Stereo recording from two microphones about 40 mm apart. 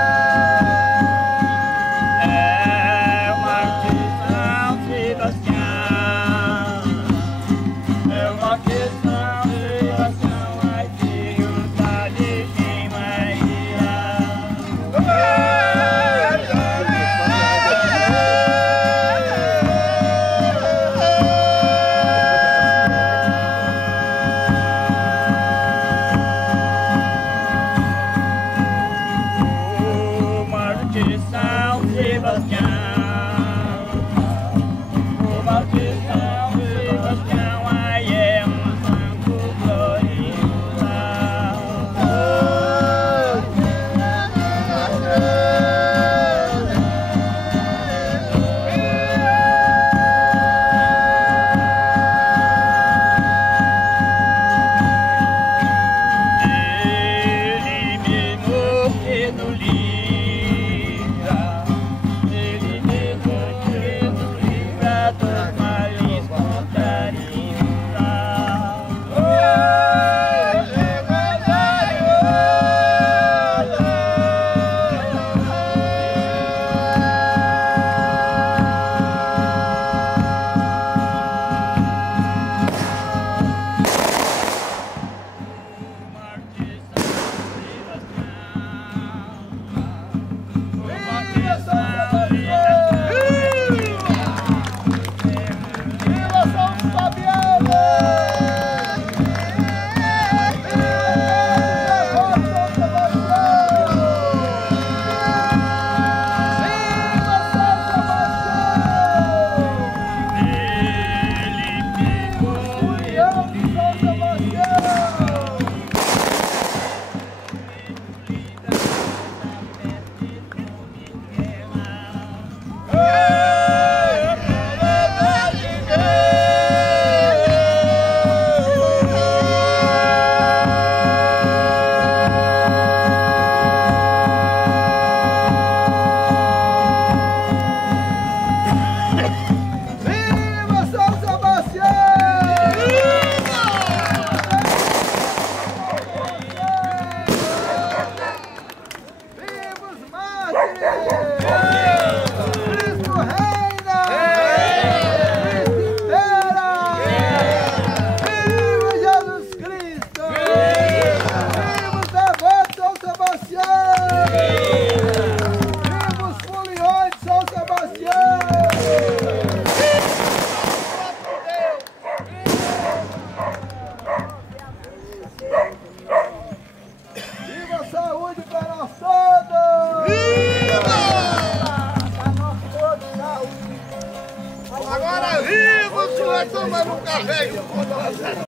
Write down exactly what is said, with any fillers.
Agora vivo, se vai tomar um café.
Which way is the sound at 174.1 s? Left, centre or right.
Centre.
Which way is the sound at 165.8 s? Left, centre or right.
Left.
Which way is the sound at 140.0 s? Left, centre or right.
Centre.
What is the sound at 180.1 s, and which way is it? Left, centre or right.
Music, centre.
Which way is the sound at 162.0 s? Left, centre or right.
Centre.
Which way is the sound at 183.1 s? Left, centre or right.
Centre.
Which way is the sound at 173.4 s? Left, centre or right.
Right.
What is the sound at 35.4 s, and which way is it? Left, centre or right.
Music, left.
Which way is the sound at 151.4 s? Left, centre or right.
Centre.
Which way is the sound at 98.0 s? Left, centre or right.
Centre.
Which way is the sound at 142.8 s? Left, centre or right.
Centre.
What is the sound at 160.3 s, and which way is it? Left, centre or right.
Music, centre.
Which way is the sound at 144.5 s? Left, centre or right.
Centre.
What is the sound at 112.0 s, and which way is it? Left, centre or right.
Music, centre.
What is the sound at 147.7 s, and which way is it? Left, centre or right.
Music, centre.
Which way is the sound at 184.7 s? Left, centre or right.
Centre.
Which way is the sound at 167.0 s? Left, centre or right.
Centre.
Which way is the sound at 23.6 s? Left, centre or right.
Left.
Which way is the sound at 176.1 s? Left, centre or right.
Centre.